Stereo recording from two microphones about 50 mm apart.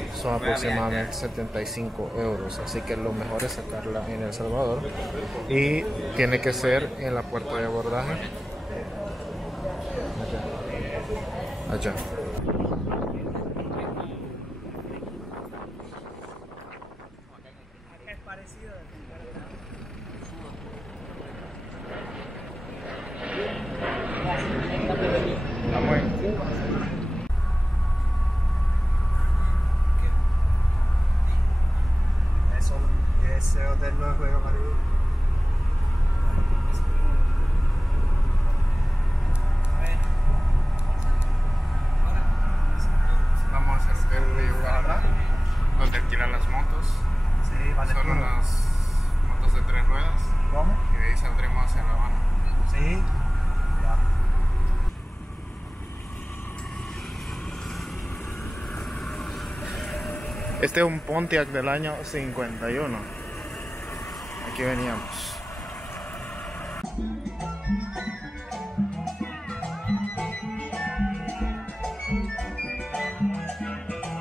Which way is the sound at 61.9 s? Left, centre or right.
Centre.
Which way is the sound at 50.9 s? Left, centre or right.
Centre.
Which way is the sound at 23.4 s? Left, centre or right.
Centre.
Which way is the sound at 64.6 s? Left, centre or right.
Centre.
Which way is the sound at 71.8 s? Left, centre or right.
Centre.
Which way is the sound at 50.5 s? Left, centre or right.
Centre.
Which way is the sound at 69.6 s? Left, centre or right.
Centre.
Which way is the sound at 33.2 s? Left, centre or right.
Centre.